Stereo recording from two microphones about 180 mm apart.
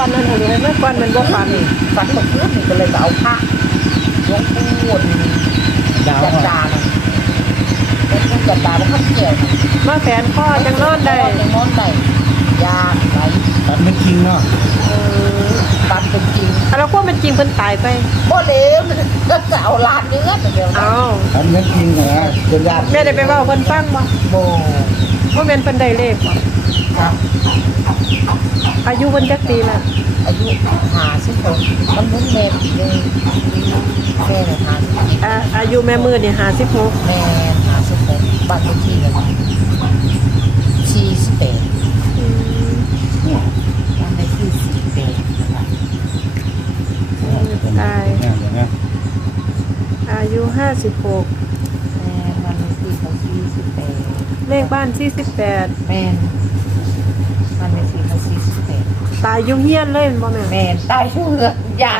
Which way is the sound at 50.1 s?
10° right (ahead or behind).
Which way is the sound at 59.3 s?
10° right (ahead or behind).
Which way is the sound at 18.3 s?
20° left (ahead or behind).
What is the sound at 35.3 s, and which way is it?
Speech, 10° right (ahead or behind).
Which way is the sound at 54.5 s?
10° right (ahead or behind).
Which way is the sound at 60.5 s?
10° left (ahead or behind).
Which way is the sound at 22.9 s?
5° right (ahead or behind).